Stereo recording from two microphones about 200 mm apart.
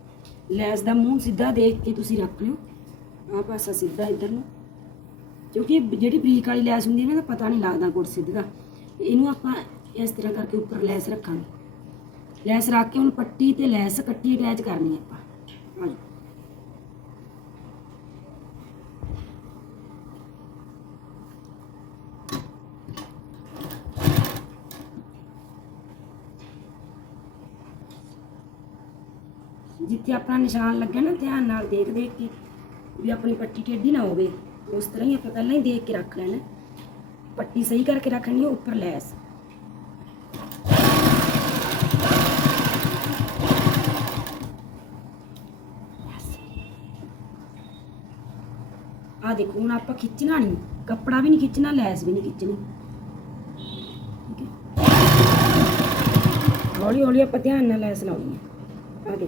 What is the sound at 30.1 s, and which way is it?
A woman's voice, 5° left (ahead or behind).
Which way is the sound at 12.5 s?
20° right (ahead or behind).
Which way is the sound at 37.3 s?
Centre (ahead or behind).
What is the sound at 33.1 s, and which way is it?
A woman's voice, centre (ahead or behind).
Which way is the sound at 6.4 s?
15° right (ahead or behind).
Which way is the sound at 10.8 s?
20° right (ahead or behind).